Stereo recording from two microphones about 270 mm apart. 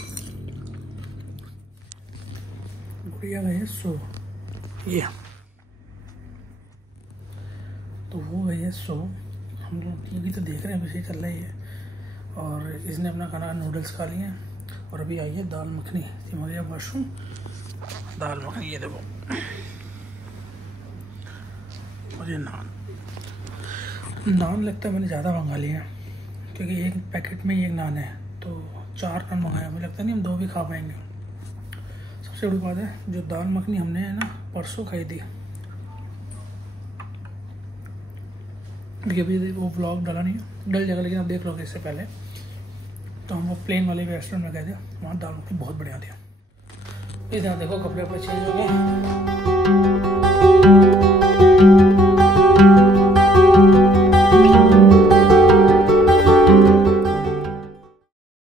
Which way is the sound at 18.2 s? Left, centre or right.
Centre.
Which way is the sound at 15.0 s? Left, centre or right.
Centre.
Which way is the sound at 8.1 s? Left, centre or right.
Centre.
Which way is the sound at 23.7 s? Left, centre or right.
Right.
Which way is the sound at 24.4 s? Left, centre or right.
Centre.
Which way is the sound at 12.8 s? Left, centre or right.
Centre.